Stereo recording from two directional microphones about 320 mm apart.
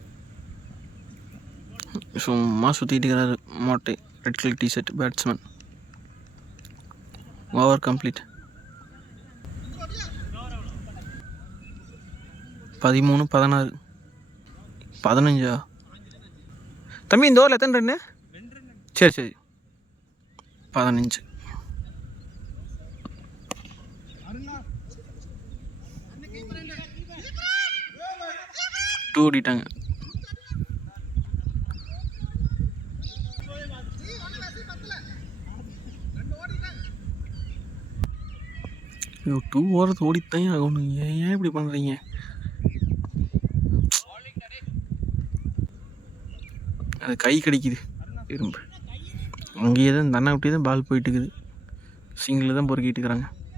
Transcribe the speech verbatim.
சும்மா சுற்றிட்டு இருக்கிறாரு மோட்டை. Red colour T shirt batsman. Over complete. பதிமூணு பதினாறு பதினஞ்சா தம்பி? இந்த ஓவரில் எத்தனை ரன்னு? சரி சரி பதினஞ்சு. டூ ஓடிட்டாங்க. ஐயோ டூ ஓவர்ஸ் ஓடித்தான் ஆகணும். ஏன் ஏன் இப்படி பண்ணுறீங்க? அது கை கிடைக்குது இரும்பு. அங்கேயே தான் தண்ணை விட்டே தான் பால் போயிட்டு இருக்குது. சிங்கிள் தான் பொறுக்கிட்டு இருக்கிறாங்க.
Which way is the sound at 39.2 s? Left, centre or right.
Centre.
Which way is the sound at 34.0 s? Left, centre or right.
Centre.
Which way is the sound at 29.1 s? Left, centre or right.
Centre.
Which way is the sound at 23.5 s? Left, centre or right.
Centre.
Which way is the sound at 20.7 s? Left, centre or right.
Centre.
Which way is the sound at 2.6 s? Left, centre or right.
Centre.